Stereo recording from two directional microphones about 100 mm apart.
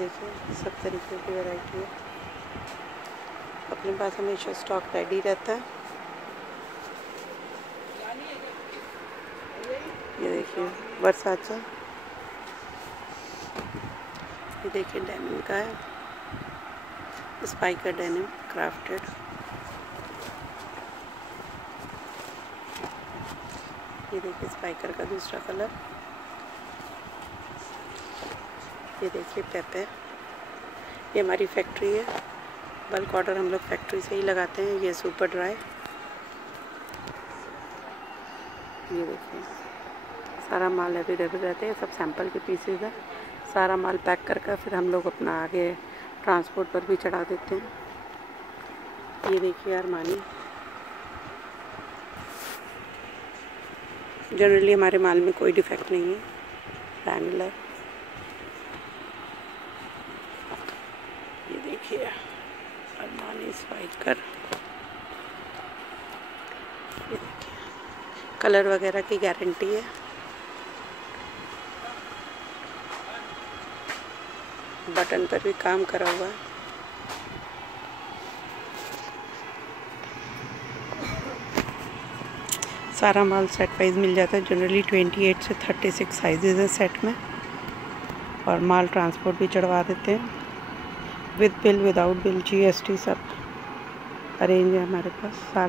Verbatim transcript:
देखिए सब तरीके की वैरायटी है, अपने पास हमेशा स्टॉक रेडी रहता है। ये देखिए वर्साचा, ये देखिए डेनिम का है, स्पाइकर डेनिम क्राफ्टेड। ये देखिए स्पाइकर का दूसरा कलर। ये देखिए पेपे, ये हमारी फैक्ट्री है, बल्क ऑर्डर हम लोग फैक्ट्री से ही लगाते हैं। ये सुपर ड्राई, ये देखिए सारा माल अवेलेबल रहते हैं, सब सैंपल के पीसेज है। सारा माल पैक कर कर फिर हम लोग अपना आगे ट्रांसपोर्ट पर भी चढ़ा देते हैं। ये देखिए अरमानी, जनरली हमारे माल में कोई डिफेक्ट नहीं है। रैंगलर, ये देखिए अरमानी स्पाइकर, ये देखिए कलर वगैरह की गारंटी है। बटन पर भी काम करा हुआ है। सारा माल सेट वाइज मिल जाता है। जनरली अट्ठाईस से छत्तीस साइजेस हैं सेट में, और माल ट्रांसपोर्ट भी चढ़वा देते हैं with bill, without bill, GST सब अरेंज है हमारे पास सारा।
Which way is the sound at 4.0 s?
5° left (ahead or behind).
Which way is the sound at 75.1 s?
10° right (ahead or behind).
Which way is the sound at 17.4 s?
5° left (ahead or behind).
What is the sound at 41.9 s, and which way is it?
Speech, 15° right (ahead or behind).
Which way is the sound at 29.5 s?
5° left (ahead or behind).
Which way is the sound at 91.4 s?
5° left (ahead or behind).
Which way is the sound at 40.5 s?
5° left (ahead or behind).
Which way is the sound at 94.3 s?
10° left (ahead or behind).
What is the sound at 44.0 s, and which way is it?
Speech, 25° left (ahead or behind).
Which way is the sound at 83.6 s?
10° right (ahead or behind).